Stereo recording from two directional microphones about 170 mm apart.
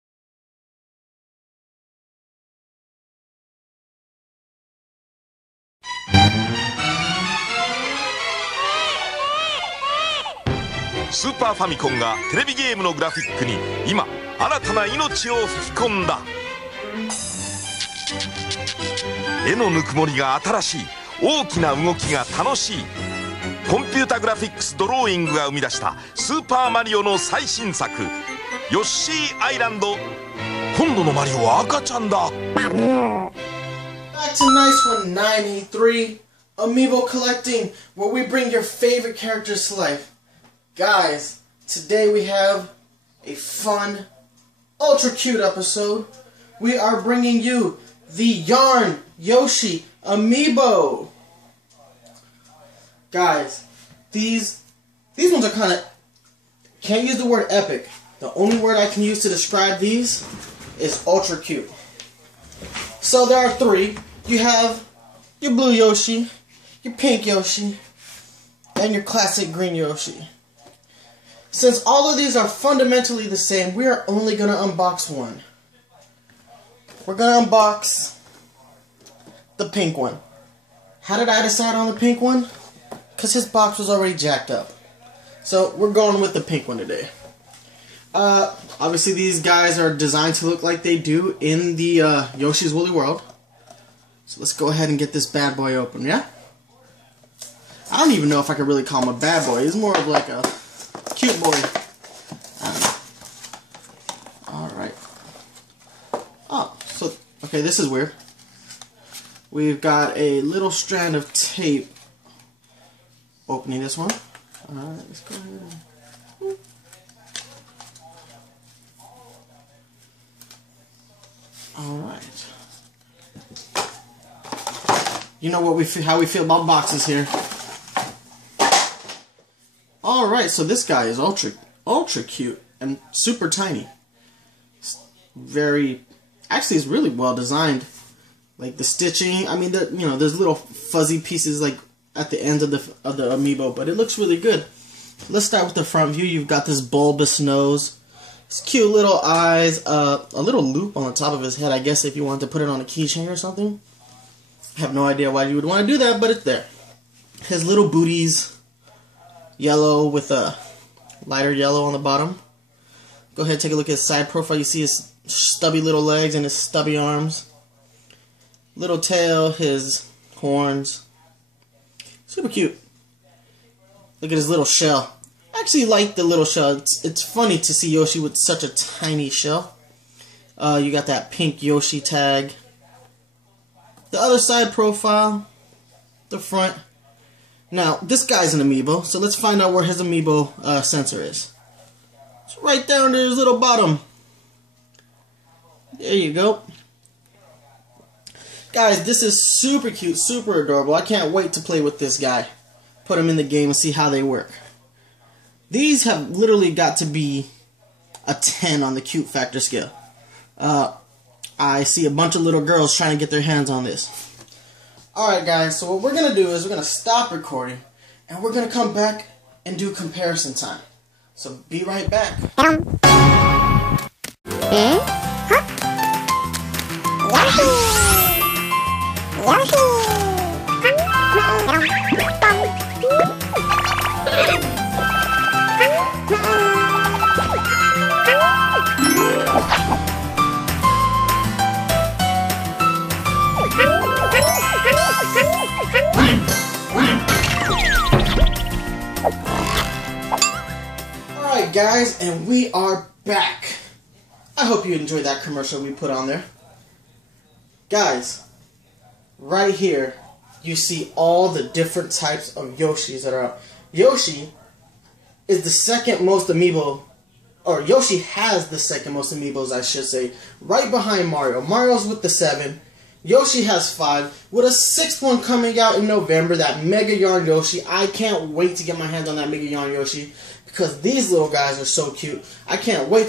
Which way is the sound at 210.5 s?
55° right (ahead or behind).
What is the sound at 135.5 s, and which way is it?
Speech, 50° right (ahead or behind).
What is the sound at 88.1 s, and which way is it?
Speech, 50° right (ahead or behind).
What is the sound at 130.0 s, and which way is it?
Speech, 50° right (ahead or behind).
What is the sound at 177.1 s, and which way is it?
Speech, centre (ahead or behind).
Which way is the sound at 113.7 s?
50° right (ahead or behind).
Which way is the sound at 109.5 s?
45° right (ahead or behind).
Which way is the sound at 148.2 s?
35° right (ahead or behind).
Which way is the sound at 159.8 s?
40° right (ahead or behind).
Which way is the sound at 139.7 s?
50° right (ahead or behind).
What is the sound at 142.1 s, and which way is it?
Speech, 45° right (ahead or behind).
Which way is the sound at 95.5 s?
55° right (ahead or behind).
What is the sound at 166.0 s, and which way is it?
Speech, 35° right (ahead or behind).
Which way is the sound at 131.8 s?
45° right (ahead or behind).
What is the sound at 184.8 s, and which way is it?
Speech, 40° right (ahead or behind).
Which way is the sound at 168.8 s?
40° right (ahead or behind).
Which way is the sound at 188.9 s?
45° right (ahead or behind).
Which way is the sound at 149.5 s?
30° right (ahead or behind).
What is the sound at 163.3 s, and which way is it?
Speech, 40° right (ahead or behind).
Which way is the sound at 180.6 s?
40° right (ahead or behind).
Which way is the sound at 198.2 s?
50° right (ahead or behind).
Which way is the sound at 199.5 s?
55° right (ahead or behind).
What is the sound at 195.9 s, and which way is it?
Speech, 40° right (ahead or behind).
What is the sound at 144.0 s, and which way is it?
Speech, 45° right (ahead or behind).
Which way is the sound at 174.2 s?
40° right (ahead or behind).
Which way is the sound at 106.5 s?
50° right (ahead or behind).